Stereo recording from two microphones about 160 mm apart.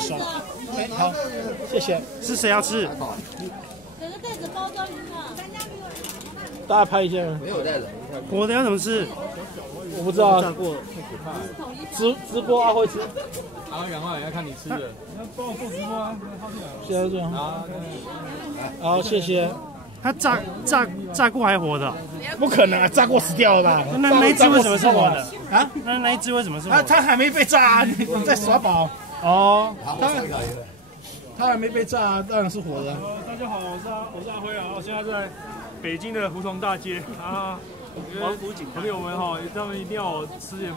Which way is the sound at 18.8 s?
40° right (ahead or behind).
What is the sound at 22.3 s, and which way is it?
A man's voice, 55° right (ahead or behind).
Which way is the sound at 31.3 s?
65° right (ahead or behind).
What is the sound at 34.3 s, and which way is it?
A woman's voice, 55° right (ahead or behind).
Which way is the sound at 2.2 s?
15° right (ahead or behind).